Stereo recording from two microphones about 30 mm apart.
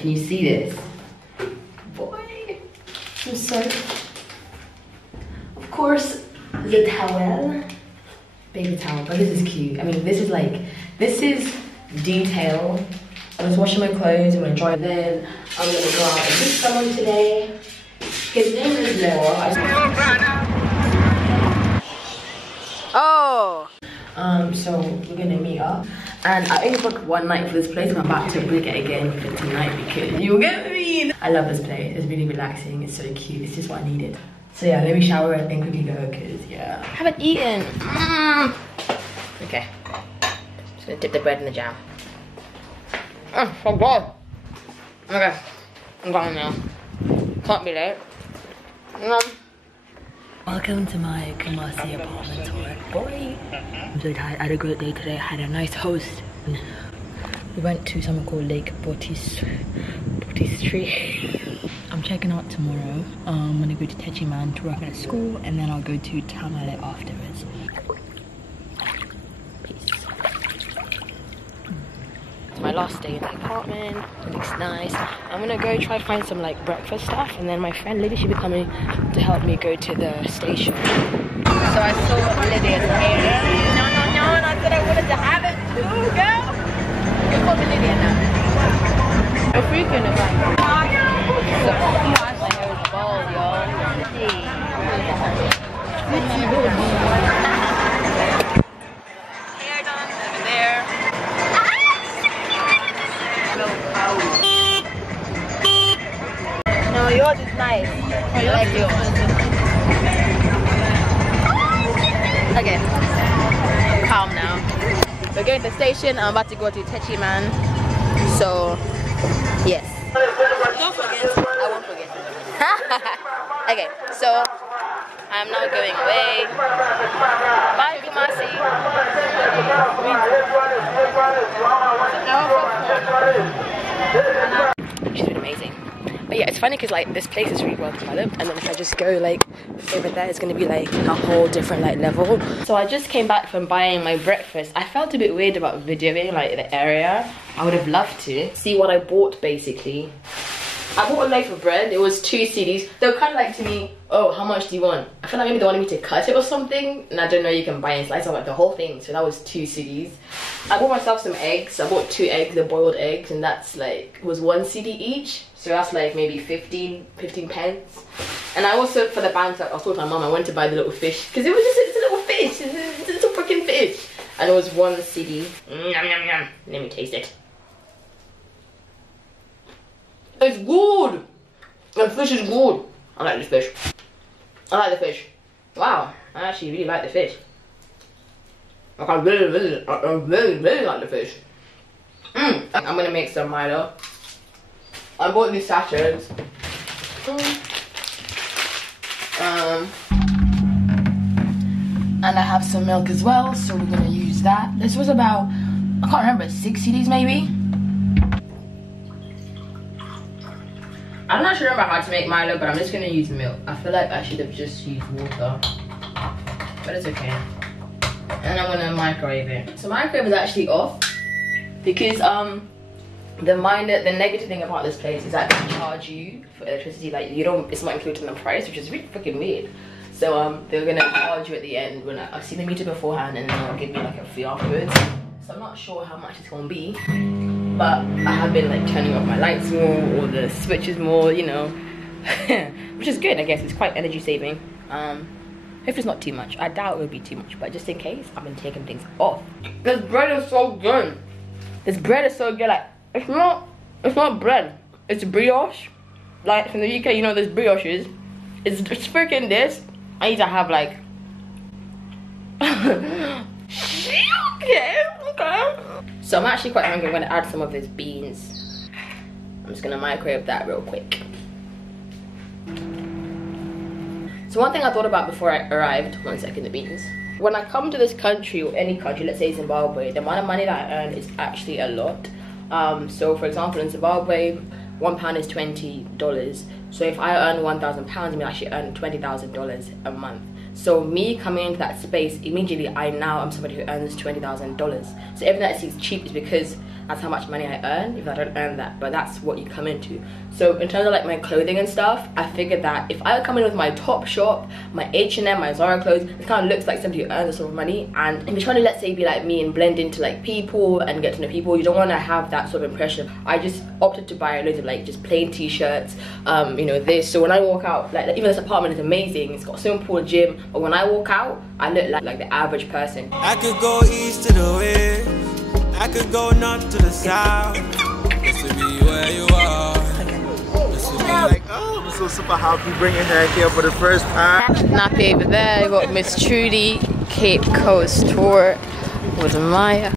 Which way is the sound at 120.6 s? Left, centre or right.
Left.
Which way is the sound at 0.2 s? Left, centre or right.
Centre.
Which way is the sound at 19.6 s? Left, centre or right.
Left.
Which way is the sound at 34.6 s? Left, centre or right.
Centre.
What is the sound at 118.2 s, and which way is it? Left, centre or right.
Vehicle, centre.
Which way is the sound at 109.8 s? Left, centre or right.
Left.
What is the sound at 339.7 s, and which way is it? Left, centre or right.
Speech, centre.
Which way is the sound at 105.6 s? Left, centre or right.
Centre.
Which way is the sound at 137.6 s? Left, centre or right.
Centre.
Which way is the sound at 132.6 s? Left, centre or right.
Centre.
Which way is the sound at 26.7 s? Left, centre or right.
Right.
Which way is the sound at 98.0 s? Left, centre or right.
Left.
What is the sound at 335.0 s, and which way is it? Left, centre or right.
A woman's voice, centre.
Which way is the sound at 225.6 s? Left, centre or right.
Centre.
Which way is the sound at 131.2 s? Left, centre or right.
Left.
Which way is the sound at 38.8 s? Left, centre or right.
Centre.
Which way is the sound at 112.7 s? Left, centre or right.
Left.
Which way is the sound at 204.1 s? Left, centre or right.
Centre.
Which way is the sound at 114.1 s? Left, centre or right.
Centre.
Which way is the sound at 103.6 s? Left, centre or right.
Left.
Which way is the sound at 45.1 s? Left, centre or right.
Centre.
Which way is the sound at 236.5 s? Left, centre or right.
Centre.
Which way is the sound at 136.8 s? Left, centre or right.
Centre.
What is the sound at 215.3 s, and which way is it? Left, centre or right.
Music, centre.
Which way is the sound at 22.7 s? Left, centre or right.
Centre.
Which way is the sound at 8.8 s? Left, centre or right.
Centre.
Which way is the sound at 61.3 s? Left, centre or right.
Centre.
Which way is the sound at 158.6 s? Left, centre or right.
Right.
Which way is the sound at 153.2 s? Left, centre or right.
Centre.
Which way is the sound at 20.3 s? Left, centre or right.
Centre.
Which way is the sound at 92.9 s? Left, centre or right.
Centre.